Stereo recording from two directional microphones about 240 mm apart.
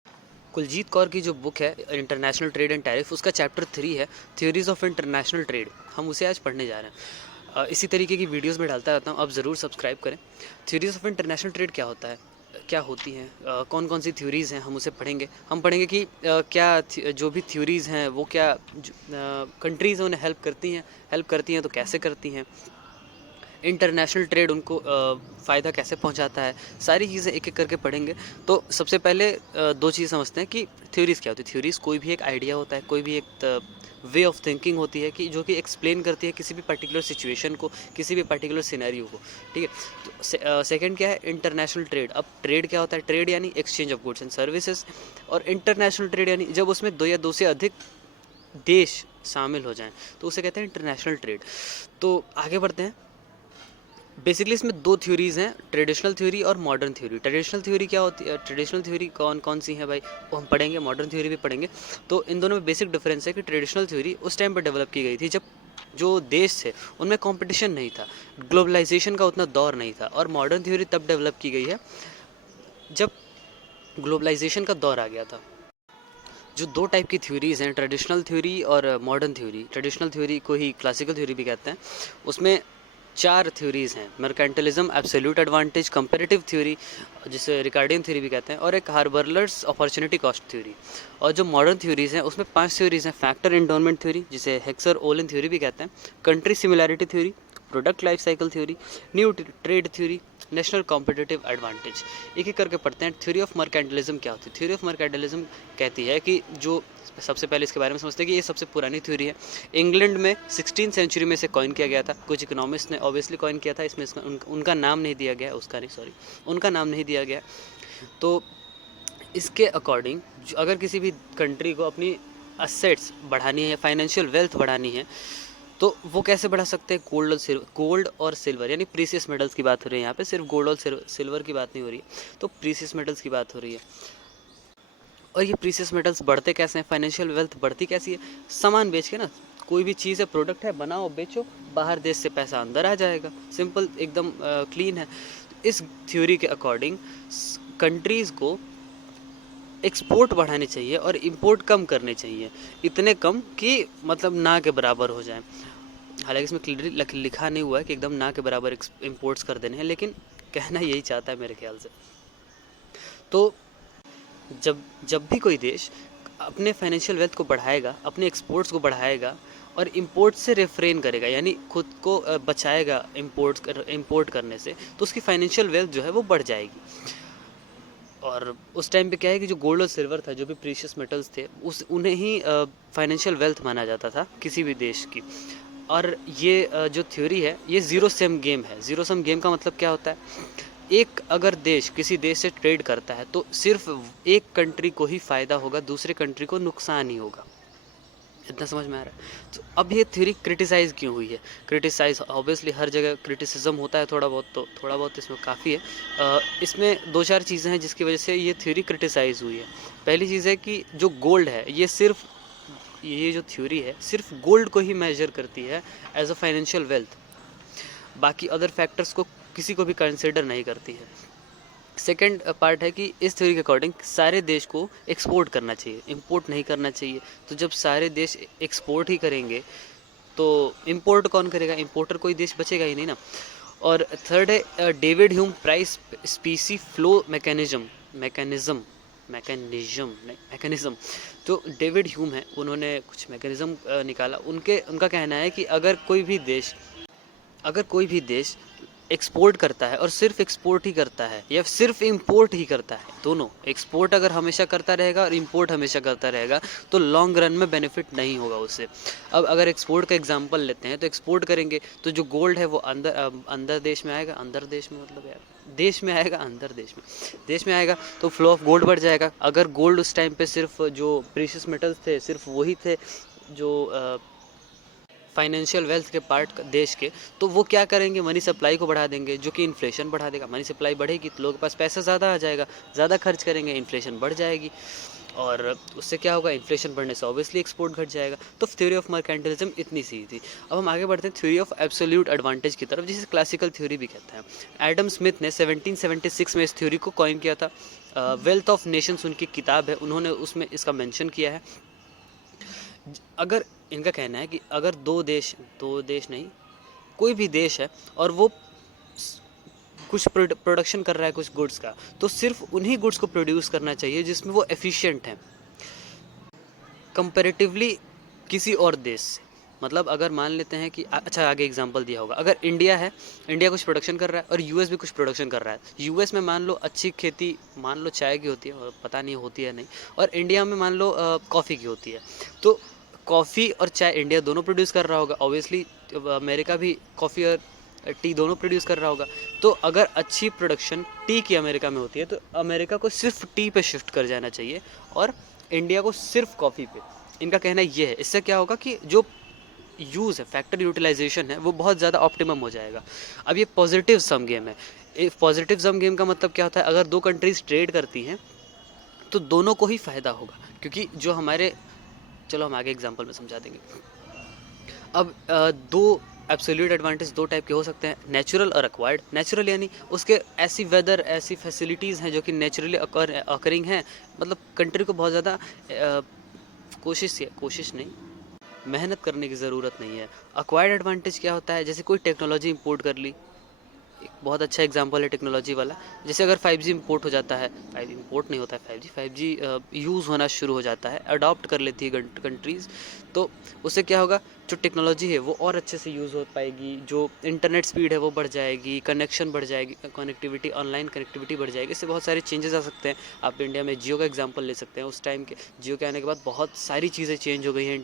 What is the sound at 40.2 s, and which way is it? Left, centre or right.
Speech, right.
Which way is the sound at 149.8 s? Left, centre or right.
Right.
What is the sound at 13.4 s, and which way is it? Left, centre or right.
Speech, right.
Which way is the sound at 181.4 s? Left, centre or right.
Right.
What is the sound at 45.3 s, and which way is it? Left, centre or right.
Speech, right.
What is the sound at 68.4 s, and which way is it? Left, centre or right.
Speech, right.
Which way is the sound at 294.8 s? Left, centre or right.
Right.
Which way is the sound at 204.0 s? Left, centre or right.
Right.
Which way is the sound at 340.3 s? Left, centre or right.
Right.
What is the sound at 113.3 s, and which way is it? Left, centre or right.
A man's voice, right.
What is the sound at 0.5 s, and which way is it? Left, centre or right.
Speech, right.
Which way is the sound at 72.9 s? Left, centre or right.
Right.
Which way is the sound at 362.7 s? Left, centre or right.
Right.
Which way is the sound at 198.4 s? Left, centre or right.
Right.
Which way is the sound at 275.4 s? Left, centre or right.
Right.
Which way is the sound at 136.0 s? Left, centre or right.
Right.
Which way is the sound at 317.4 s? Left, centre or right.
Right.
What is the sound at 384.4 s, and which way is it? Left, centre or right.
Speech, right.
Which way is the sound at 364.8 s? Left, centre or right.
Right.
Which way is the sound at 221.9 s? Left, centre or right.
Right.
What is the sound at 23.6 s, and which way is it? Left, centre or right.
Speech, right.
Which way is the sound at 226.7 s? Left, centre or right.
Right.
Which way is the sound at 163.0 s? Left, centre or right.
Right.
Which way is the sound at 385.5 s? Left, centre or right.
Right.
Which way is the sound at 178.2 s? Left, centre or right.
Right.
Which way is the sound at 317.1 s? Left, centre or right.
Right.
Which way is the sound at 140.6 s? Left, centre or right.
Centre.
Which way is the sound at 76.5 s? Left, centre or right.
Right.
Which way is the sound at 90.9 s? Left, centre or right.
Right.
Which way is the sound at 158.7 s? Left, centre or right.
Right.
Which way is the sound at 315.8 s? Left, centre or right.
Right.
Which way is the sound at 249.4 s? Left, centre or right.
Right.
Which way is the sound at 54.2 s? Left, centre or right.
Right.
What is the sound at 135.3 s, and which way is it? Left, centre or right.
A man's voice, right.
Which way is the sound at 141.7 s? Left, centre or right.
Right.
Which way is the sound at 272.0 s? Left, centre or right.
Right.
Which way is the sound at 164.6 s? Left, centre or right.
Right.